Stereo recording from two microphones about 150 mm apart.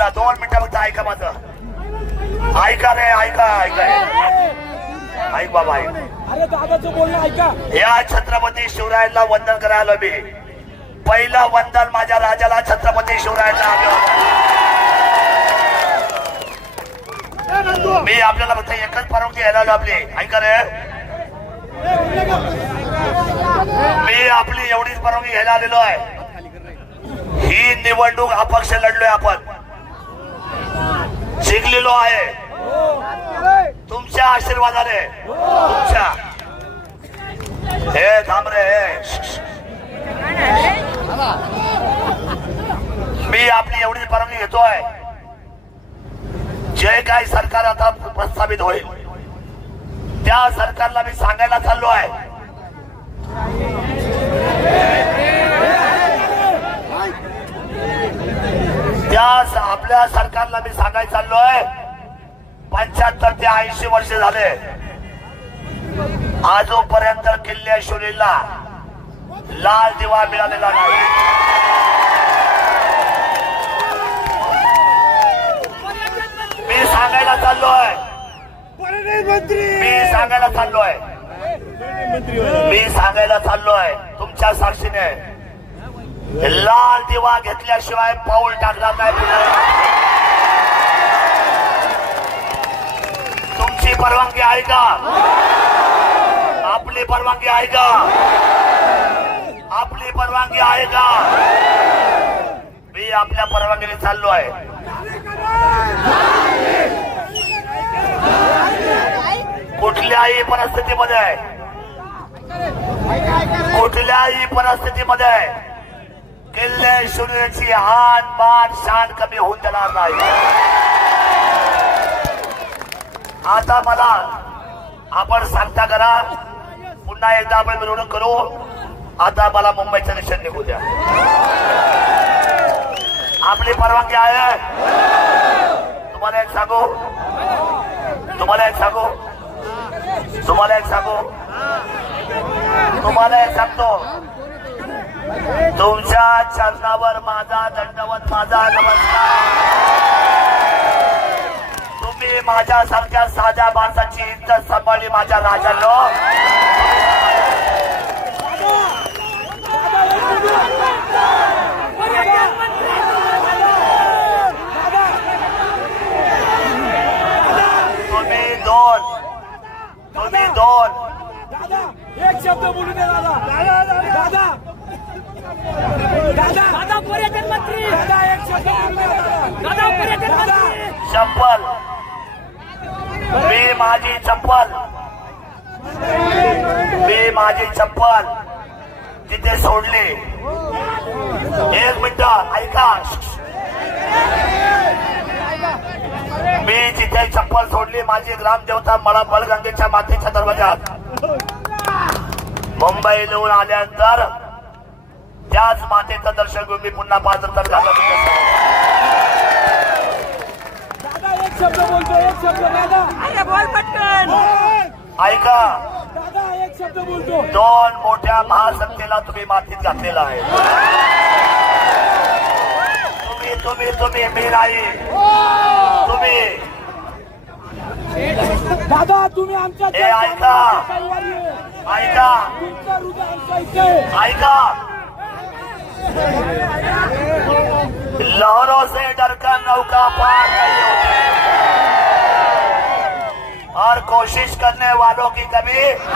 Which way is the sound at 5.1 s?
5° left (ahead or behind).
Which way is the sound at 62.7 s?
5° left (ahead or behind).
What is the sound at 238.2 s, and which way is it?
A man's voice, 15° left (ahead or behind).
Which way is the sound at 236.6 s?
15° left (ahead or behind).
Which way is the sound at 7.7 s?
10° left (ahead or behind).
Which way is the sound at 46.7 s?
5° left (ahead or behind).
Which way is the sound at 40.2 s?
10° right (ahead or behind).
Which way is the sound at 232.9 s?
45° left (ahead or behind).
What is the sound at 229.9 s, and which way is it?
A man's voice, 15° left (ahead or behind).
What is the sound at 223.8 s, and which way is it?
A man's voice, 15° left (ahead or behind).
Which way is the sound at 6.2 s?
45° left (ahead or behind).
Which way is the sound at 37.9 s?
Centre (ahead or behind).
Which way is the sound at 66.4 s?
5° left (ahead or behind).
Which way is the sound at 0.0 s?
Centre (ahead or behind).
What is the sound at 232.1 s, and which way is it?
A man's voice, 10° left (ahead or behind).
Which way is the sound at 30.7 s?
30° left (ahead or behind).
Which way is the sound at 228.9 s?
35° left (ahead or behind).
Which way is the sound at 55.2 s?
90° left.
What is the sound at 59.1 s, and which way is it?
Music, 5° left (ahead or behind).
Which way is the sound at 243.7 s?
15° left (ahead or behind).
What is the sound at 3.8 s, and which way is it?
Speech, 30° left (ahead or behind).